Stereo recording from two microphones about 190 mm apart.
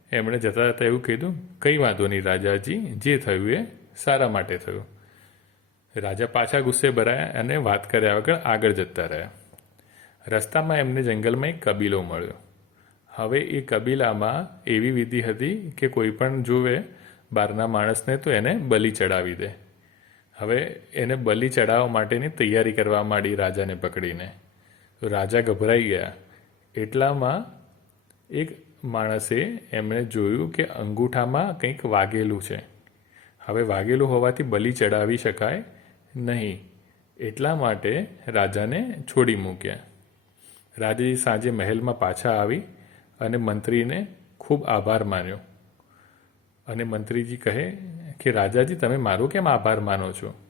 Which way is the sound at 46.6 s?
35° left (ahead or behind).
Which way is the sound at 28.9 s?
30° left (ahead or behind).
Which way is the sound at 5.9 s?
35° left (ahead or behind).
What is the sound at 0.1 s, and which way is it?
A man's voice, 30° left (ahead or behind).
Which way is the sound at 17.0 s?
35° left (ahead or behind).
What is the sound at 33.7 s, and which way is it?
Speech, 35° left (ahead or behind).